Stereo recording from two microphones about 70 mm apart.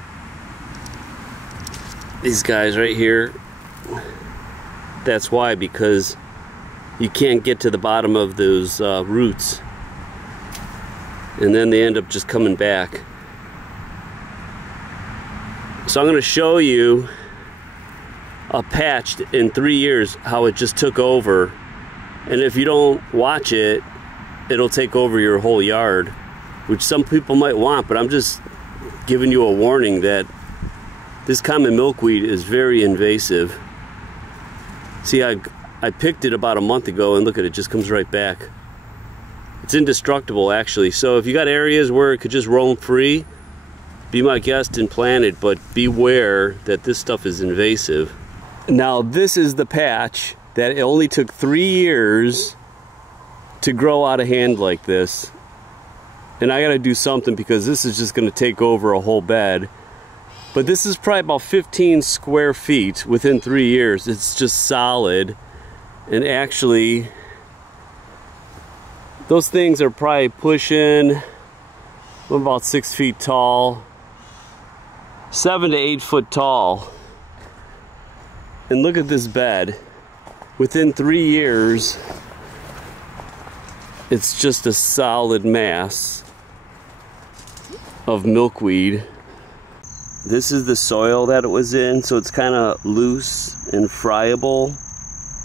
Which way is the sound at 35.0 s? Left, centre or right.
Right.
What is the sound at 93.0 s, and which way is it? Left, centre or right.
Speech, right.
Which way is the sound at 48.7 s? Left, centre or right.
Right.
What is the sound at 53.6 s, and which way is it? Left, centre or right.
Speech, right.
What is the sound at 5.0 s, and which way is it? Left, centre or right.
Speech, centre.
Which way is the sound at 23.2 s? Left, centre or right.
Right.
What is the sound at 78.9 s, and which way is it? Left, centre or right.
Speech, right.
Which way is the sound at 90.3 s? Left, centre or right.
Right.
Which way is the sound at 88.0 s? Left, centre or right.
Centre.